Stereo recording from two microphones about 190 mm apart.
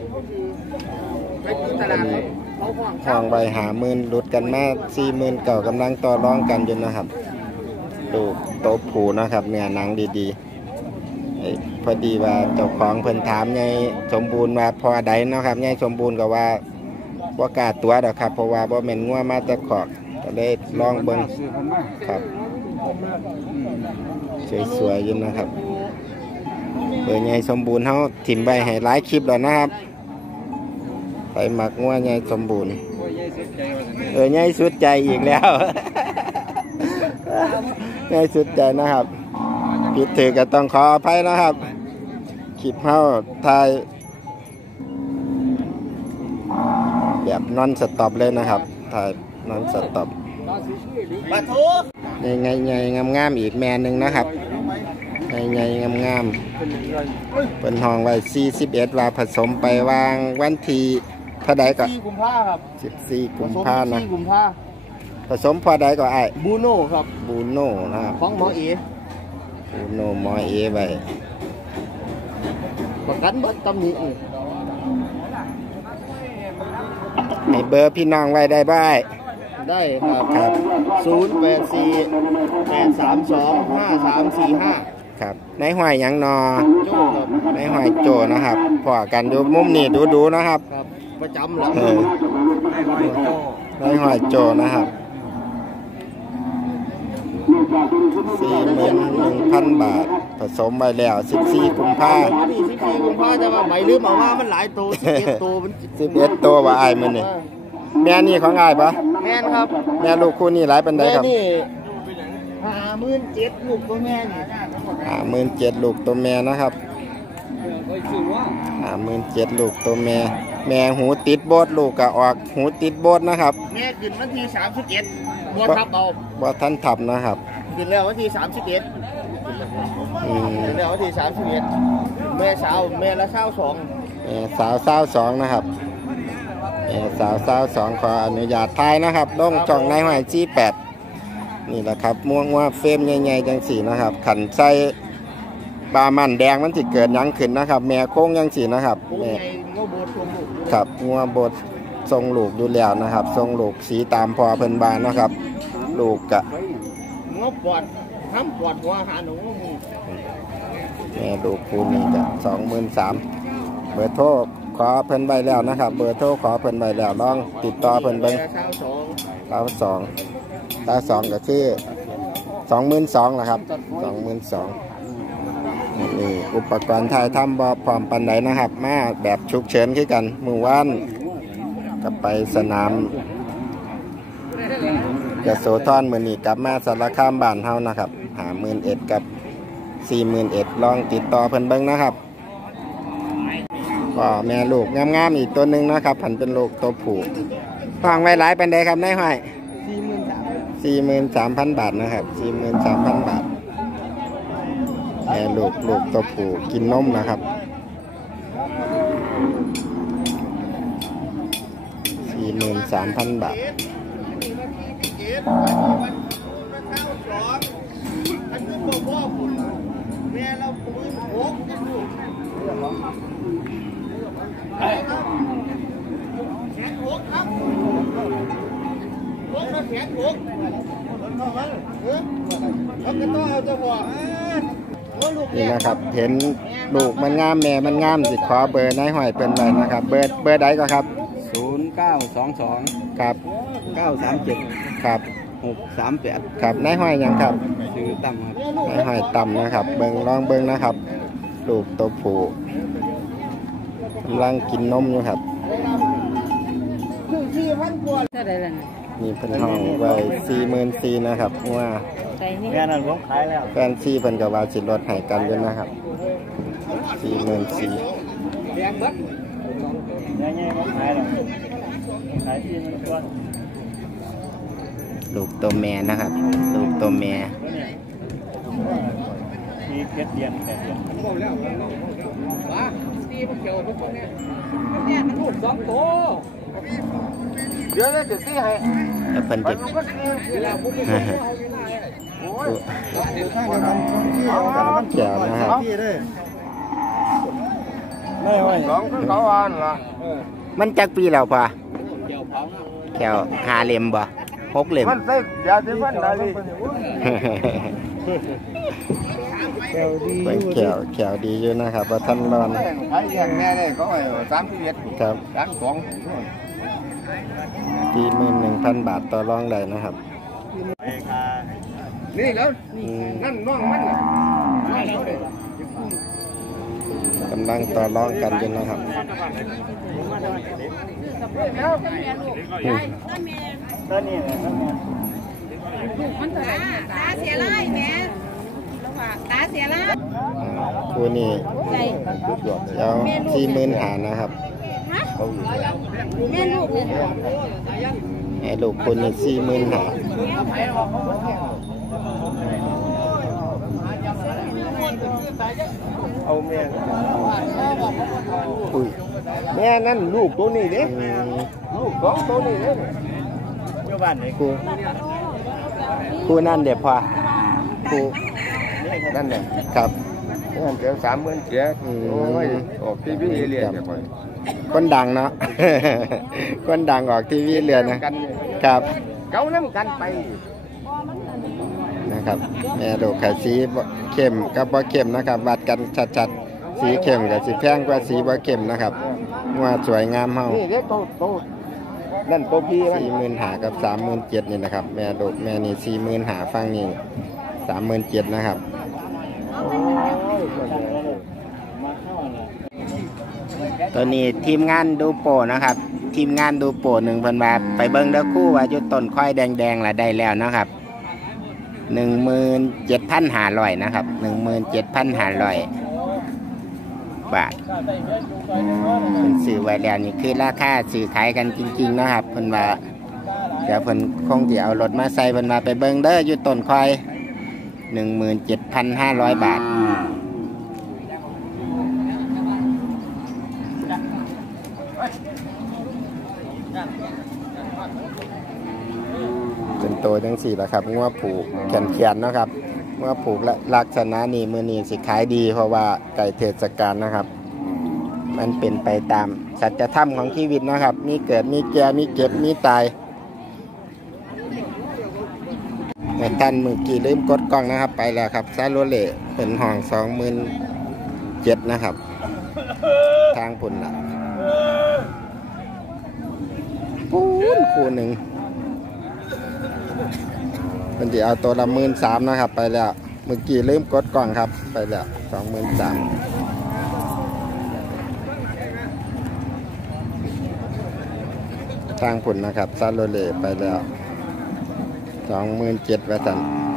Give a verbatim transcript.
ห้องใบหาหมื่นหลุดกันมาสี่หมื่นเก่ากำลังต่อรองกันอยู่นะครับดูโต๊ะผูนะครับเนื้อหนังดีๆพอดีว่าเจ้าของเพิ่นถามไงสมบูรณ์ว่าพอใดนะครับไงสมบูรณ์ก็ว่าว่ากาดตัวดอกครับเพราะว่าบ่แม่นงัวมาแต่ขอกก็เลยลองเบิ่งครับสวยๆอยู่นะครับเปิดไงสมบูรณ์เขาถิ่มใบให้หลายคลิปแล้วนะครับไปหมักงัวไงสมบูรณ์เออไงสุดใจอีกแล้วไงสุดใจนะครับผิดถือก็ต้องขออภัยนะครับคลิปเขาถ่ายแบบนอนสต็อปเลยนะครับถ่ายนอนสต็อปไงไงไงงามๆอีกแม่หนึ่งนะครับไงไงงามๆเป็นห้องไว้สี่สิบเอ็ดว่าผสมไปวางวันที่เท่าใดก็สิบสี่กุมภาครับสิบสี่กุมภานะผสมพอใดก็ไอ้บูโน่ครับบูโน่นะครับของหมอเอบูโน่หมอเอไปประกันบัตรตำหนิให้เบอร์พี่น้องไว้ได้บ้างได้ครับครับศูนย์แปดสี่แปดสามสองห้าสามสี่ห้าครับในห้อยยังนอโจ้ครับในห้อยโจนะครับพอกันดูมุมนี้ดูดูนะครับครับประจำหลังในห้อยโจนะครับสี่หมื่นหนึ่งพันบาทผสมไปแล้วสิบสี่กุมภาพันธ์สิบสี่กุมภาพันธ์จะมาใบลืมเอาว่ามันหลายตัวสิบเอ็ดตัวมันสิบเอ็ดตัวว่าไอ้มันนี่แม่นี่ของไอ้ปะแม่ครับแม่ลูกคู่นี่หลายเป็นไดครับห้าหมื่นเจ็ดลูกตัวแม่นี่ห้าหมื่นเจ็ดลูกตัวแม่นะครับห้าหมื่นเจ็ดลูกตัวแม่แม่หูติดโบดลูกกะออกหูติดโบดนะครับแม่ขึ้นวันที่สามสิบเอ็ดบวทับเอาบวท่านทับนะครับขึ้นแล้ววันที่สามสิบเอ็ดขึ้นแล้ววันที่สามสิบเอ็ดแม่สาวแม่ละสาวสองแม่สาวสาวสองนะครับแม่สาวสาวสองขออนุญาตท้ายนะครับลงจ่องในห้อยจี้แปดนี่แหละครับม่วงว่าเฟรมใหญ่ๆจังสีนะครับขันใส่ปลามันแดงมันจะเกิดยังขึ้นนะครับแม่โค้งยังสีนะครับแม่ครับงัวบดทรงลูกดูแล้วนะครับทรงลูกสีตามพอเพิ่นบานนะครับลูกกะงบปอดทำปอดหัวหาหนูแม่ลูกคูนี่จะสองหมื่นสามเบอร์โทรขอเพิ่นใบแล้วนะครับเบอร์โทรขอเพิ่นใบแล้วลองติดต่อเพิ่นเบิ้งเก้าสองเก้าสองก็ที่สองหมื่นสองนะครับสองหมื่นสองนี่อุปกรณ์ถ่ายทำบอพร้อมปันไดนะครับมาแบบฉุกเฉินขึ้นกันมือว่านกับไปสนามกระโสทอนมือนีกลับมาสารคามบ้านเฮานะครับหาหมื่นเอ็ดกับสี่หมื่นเอ็ดลองติดต่อเพิ่นเบิ้งนะครับก็แม่ลูกงามๆอีกตัวหนึ่งนะครับผันเป็นลูกตัวผู้ฟังไว้หลายปันไดครับนายห้อยสี่หมื่นสามพันบาทนะครับสี่หมื่นสามพันบาทแม่ลูกลูกตัวผู้กินนมนะครับสี่หมื่นสามพันบาทนี่นะครับเห็นลูกมันงามแม่มันงามสิขอเบอร์นายห้อยเป็นไรนะครับเบอร์เบอร์ใดก็ครับศูนย์เก้าสองสองครับเก้าสามเจ็ดครับหกสามแปดครับนายห้อยยังครับชื่อตั้มครับนายห้อยตั้มนะครับเบิ้งลองเบิ้งนะครับลูกตัวผู้ กำลังกินนมอยู่ครับนี่เป็นห้องไว้สี่หมื่นสี่นะครับว่าแค่นั้นผมขายแล้วแฟนซีเป็นกับวาจิตรถให้กันด้วยนะครับสี่หมื่นสี่แดงบัดเนี่ยผมขายแล้วขายที่มันก้อนลูกตัวแม่นะครับลูกตัวแม่มีเพชรเดียนแต่เดียนว้าตีมันเกี่ยวกับพวกนี้เนี่ยมันลูกสองตัวเดี๋ยวเลยจะตีให้แล้วเป็นเด็กเกี่ยวนะครับไม่ไหวสองคือเขาอ่านละมันจักปีแล้วป่ะแก้วหาเล่มบ่หกเล่มมันใส่ยาสีฟันได้ดิเป็นแก้วแก้วดีอยู่นะครับว่าท่านนอนใช้ยังแน่เลยเขาไอ้สามสิบเอ็ดครับสามสองสี่หมื่นหนึ่งพันบาทต่อรองได้นะครับนี่แล้วนั่นน้องมันกำลังต่อรองกันอยู่นะครับตัวนี้ตาเสียไรแม่ตาเสียไรตัวนี้เจ้าสี่หมื่นหานะครับแม่ลูกเนี่ยแม่ลูกคนนี้สี่หมื่นหาเอาแม่แม่นั่นลูกตัวนี้ดิลูกสองตัวนี้เนี่ยอยู่บ้านไหนครูครูนั่นเดี๋ยวพอครูนั่นเนี่ยครับนั่นเดี๋ยวสามหมื่นเจ็ดโอ้ยออกทีวีเรียนเนี่ยคนคนดังเนาะคนดังออกทีวีเรียนนะครับเขาเล่นกันไปนะครับแม่ลูกขายสีเข้มกับบ่เข้มนะครับวัดกันชัดๆสีเข้มกับสีแพงกว่าสีบ่เข้มนะครับว่าสวยงามเฮานี่เด็กโตโตนั่นโตพี่สี่หมื่นหากับสามหมื่นเจ็ดนี่นะครับแม่ลูกแม่นี่สี่หมื่นหาฟังนี่สามหมื่นเจ็ดนะครับตัวนี้ทีมงานดูโปนะครับทีมงานดูโปหนึ่งพันบาทไปเบิ้งเด้อคู่ว่าจุดต้นค่อยแดงๆละได้แล้วนะครับหนึ่งหมื่นเจ็ดพันห้าร้อยนะครับหนึ่งหมื่นเจ็ดพันห้าร้อยบาทเป็นสื่อไว้แล้วนี่คือราคาสื่อขายกันจริงๆนะครับเพิ่นว่าเดี๋ยวเพิ่นคงจะเอารถมาใส่เพิ่นว่าไปเบิ้งเด้อจุดต้นค่อยหนึ่งหมื่นเจ็ดพันห้าร้อยบาทเป็นตัวทั้งสี่ละครับงัวผูกแขนเขียนนะครับงัวผูกและลักษณะนี้มือนี้สิขายดีเพราะว่าไก่เทศกาลนะครับมันเป็นไปตามสัจธรรมของชีวิตนะครับมีเกิดมีแก่มีเก็บมีตายแต่ท่านมือกี่ลืมกดกล้องนะครับไปแล้วครับซาโรเล่เป็นห้องสองหมื่นเจ็ดนะครับทางผลละปูนคู่หนึ่งเป็นที่เอาตัวละหมื่นสามนะครับไปแล้วเมื่อกี้ลืมกดกล่องครับไปแล้วสองหมื่นสามทางผลนะครับซาโรเล่ไปแล้วสองหมื่นเจ็ดว่าสัน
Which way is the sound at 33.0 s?
50° left (ahead or behind).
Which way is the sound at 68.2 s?
50° left (ahead or behind).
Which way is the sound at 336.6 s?
55° left (ahead or behind).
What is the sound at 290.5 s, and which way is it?
Speech, 55° left (ahead or behind).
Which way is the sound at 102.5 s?
50° left (ahead or behind).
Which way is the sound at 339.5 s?
60° left (ahead or behind).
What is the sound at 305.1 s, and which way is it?
A man's voice, 15° right (ahead or behind).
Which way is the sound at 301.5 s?
5° right (ahead or behind).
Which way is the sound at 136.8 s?
5° right (ahead or behind).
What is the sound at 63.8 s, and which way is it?
Speech, 50° left (ahead or behind).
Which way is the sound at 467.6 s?
55° left (ahead or behind).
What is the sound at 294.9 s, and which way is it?
Speech, 5° right (ahead or behind).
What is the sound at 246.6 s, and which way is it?
Speech, 5° right (ahead or behind).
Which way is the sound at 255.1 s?
5° right (ahead or behind).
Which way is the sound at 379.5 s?
10° left (ahead or behind).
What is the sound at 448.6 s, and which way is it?
Speech, 5° right (ahead or behind).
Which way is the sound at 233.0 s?
45° left (ahead or behind).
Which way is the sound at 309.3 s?
50° left (ahead or behind).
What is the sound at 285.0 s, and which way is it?
Speech, 55° left (ahead or behind).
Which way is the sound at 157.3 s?
55° left (ahead or behind).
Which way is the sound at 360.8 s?
45° left (ahead or behind).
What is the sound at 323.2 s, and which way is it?
Music, 50° left (ahead or behind).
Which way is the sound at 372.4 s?
5° right (ahead or behind).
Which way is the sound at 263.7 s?
5° right (ahead or behind).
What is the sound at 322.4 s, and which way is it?
Speech, 55° left (ahead or behind).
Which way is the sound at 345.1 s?
50° left (ahead or behind).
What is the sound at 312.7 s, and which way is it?
Speech, 20° right (ahead or behind).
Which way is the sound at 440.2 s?
10° right (ahead or behind).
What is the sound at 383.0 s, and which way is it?
Speech, 5° right (ahead or behind).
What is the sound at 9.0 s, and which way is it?
Speech, 5° right (ahead or behind).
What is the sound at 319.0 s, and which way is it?
Speech, 5° right (ahead or behind).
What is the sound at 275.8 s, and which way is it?
Speech, centre (ahead or behind).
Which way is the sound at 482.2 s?
5° right (ahead or behind).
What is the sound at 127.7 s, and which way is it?
Speech, 35° left (ahead or behind).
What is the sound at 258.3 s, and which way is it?
Speech, 55° left (ahead or behind).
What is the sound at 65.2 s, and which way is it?
Speech, 5° right (ahead or behind).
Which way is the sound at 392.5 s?
35° left (ahead or behind).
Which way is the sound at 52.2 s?
Centre (ahead or behind).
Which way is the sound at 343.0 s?
5° right (ahead or behind).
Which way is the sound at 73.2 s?
45° left (ahead or behind).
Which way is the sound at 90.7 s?
50° left (ahead or behind).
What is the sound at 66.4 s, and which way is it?
Speech, 45° left (ahead or behind).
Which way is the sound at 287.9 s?
20° left (ahead or behind).